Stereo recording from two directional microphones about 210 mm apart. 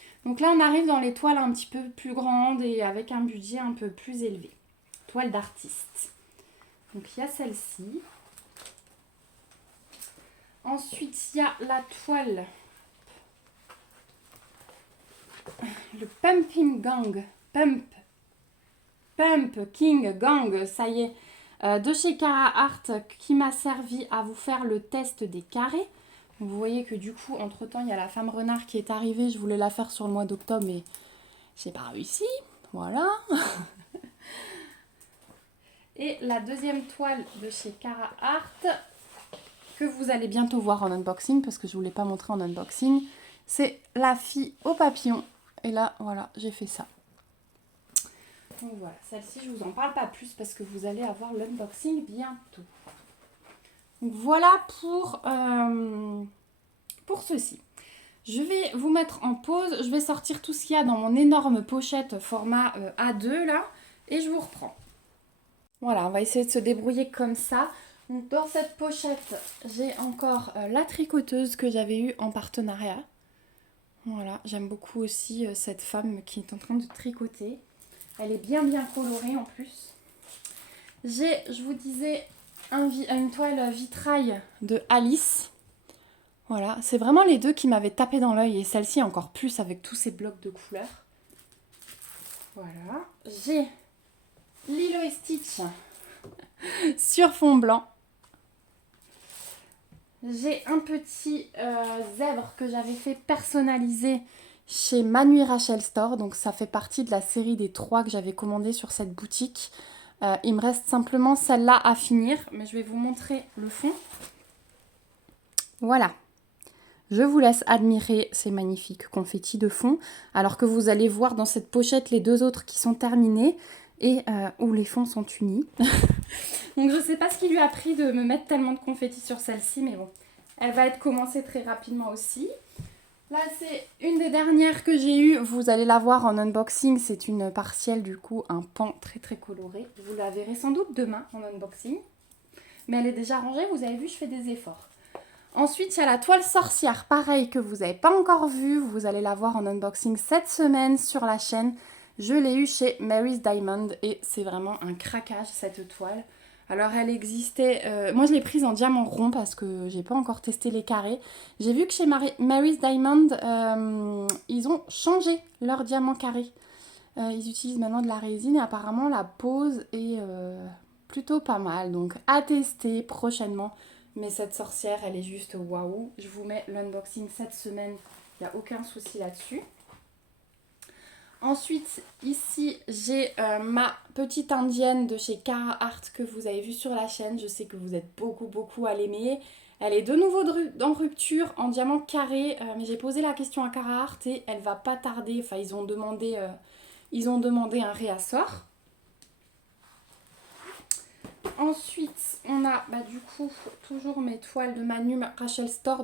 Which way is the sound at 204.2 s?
50° right (ahead or behind).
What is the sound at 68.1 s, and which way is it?
Speech, 45° right (ahead or behind).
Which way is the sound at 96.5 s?
50° right (ahead or behind).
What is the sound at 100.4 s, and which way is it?
Speech, 45° right (ahead or behind).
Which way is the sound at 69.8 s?
50° right (ahead or behind).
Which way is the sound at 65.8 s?
30° right (ahead or behind).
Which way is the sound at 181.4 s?
55° right (ahead or behind).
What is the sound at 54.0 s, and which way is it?
Speech, 25° right (ahead or behind).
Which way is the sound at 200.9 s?
50° right (ahead or behind).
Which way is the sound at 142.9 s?
50° right (ahead or behind).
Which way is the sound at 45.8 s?
20° right (ahead or behind).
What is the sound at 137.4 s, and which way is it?
Speech, 15° right (ahead or behind).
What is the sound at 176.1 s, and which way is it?
Speech, 55° right (ahead or behind).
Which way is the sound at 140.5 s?
50° right (ahead or behind).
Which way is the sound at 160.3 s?
20° right (ahead or behind).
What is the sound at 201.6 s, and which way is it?
A woman's voice, 45° right (ahead or behind).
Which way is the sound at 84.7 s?
30° right (ahead or behind).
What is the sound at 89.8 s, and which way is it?
A woman's voice, 50° right (ahead or behind).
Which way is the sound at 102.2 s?
45° right (ahead or behind).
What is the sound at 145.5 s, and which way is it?
A woman's voice, 50° right (ahead or behind).